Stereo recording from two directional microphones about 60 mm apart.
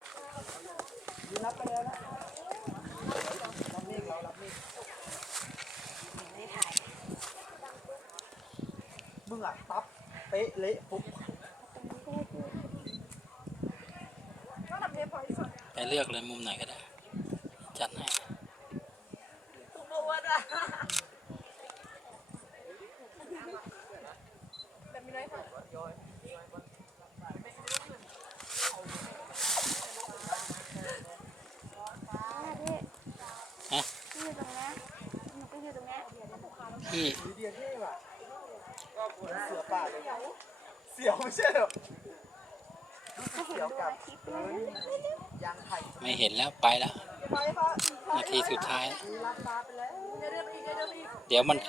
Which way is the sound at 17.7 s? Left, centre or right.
Centre.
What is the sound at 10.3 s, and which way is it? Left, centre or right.
Speech, left.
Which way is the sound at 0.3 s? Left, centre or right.
Centre.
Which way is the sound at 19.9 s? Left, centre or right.
Left.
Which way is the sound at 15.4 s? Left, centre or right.
Centre.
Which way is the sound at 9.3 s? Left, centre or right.
Left.